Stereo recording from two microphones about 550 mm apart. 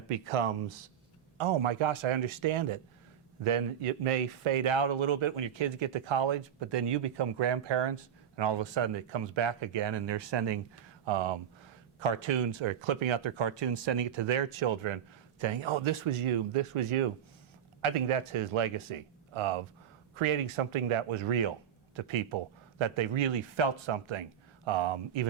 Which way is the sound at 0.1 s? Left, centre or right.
Right.